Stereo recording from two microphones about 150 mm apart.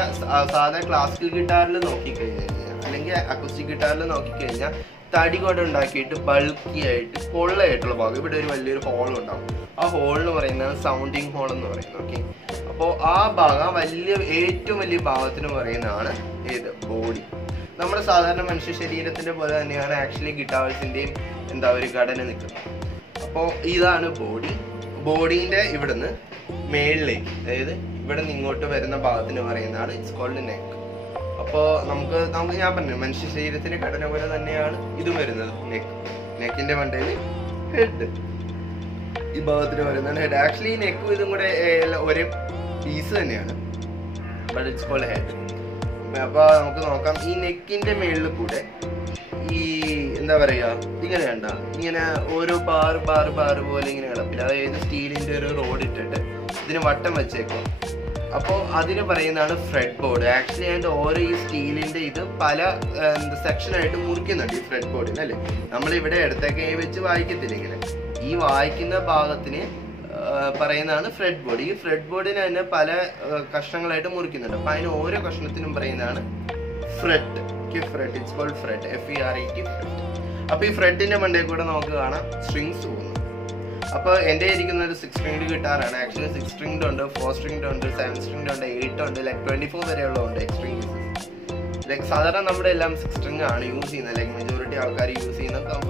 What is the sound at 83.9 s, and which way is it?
Speech, 5° right (ahead or behind).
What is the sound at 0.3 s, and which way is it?
Speech, 5° right (ahead or behind).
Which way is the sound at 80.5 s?
5° right (ahead or behind).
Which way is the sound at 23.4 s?
10° right (ahead or behind).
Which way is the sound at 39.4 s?
5° right (ahead or behind).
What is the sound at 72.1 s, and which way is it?
Speech, 5° right (ahead or behind).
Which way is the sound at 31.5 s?
10° right (ahead or behind).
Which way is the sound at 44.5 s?
5° right (ahead or behind).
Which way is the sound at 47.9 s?
Centre (ahead or behind).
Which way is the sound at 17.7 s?
5° right (ahead or behind).